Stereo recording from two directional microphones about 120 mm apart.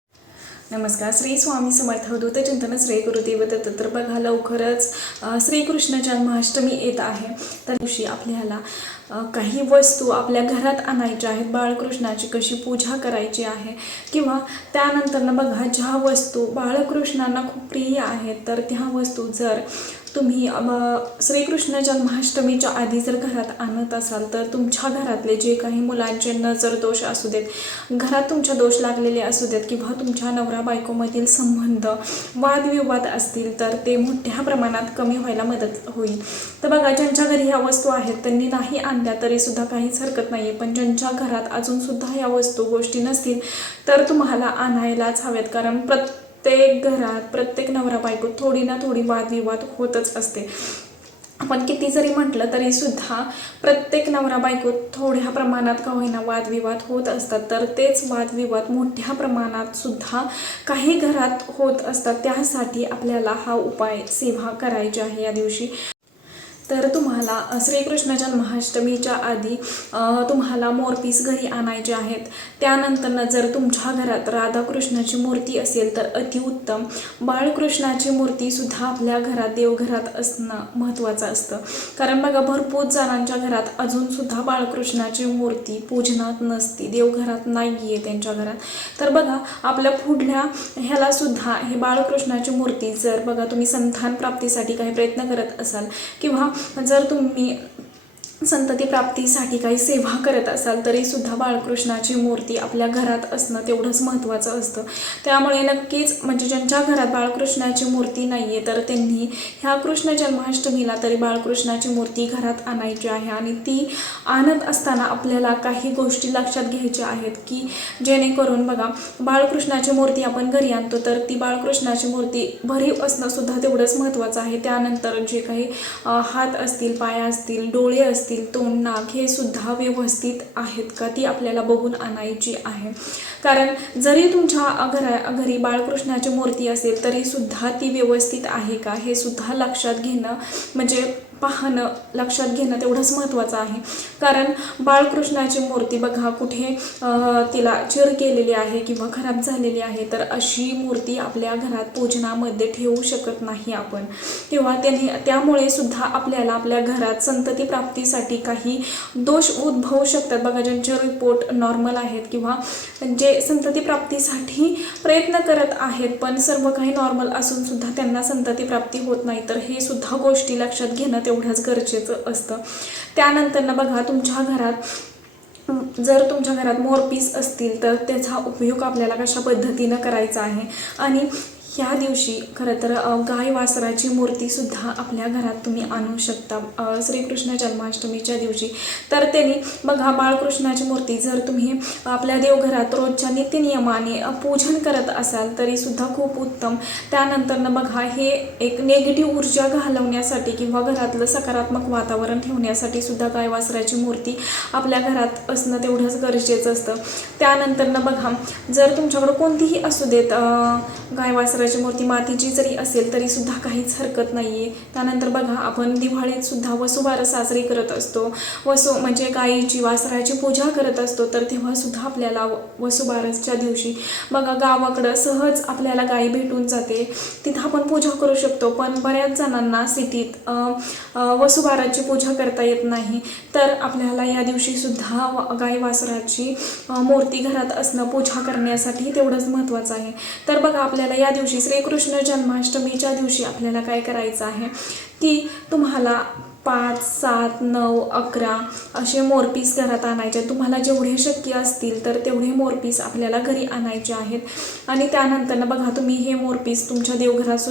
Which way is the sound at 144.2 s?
15° right (ahead or behind).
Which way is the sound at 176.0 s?
15° right (ahead or behind).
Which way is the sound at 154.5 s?
15° right (ahead or behind).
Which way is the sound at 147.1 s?
15° right (ahead or behind).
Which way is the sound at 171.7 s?
15° right (ahead or behind).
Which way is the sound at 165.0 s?
15° right (ahead or behind).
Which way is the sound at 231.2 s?
15° right (ahead or behind).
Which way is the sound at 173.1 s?
15° right (ahead or behind).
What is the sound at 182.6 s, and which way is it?
A woman's voice, 20° right (ahead or behind).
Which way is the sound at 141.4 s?
15° right (ahead or behind).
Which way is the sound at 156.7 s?
15° right (ahead or behind).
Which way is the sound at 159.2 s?
15° right (ahead or behind).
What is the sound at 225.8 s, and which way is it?
A woman's voice, 20° right (ahead or behind).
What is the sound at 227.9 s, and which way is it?
A woman's voice, 15° right (ahead or behind).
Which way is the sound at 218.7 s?
15° right (ahead or behind).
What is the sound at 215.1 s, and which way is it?
A woman's voice, 15° right (ahead or behind).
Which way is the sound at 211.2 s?
15° right (ahead or behind).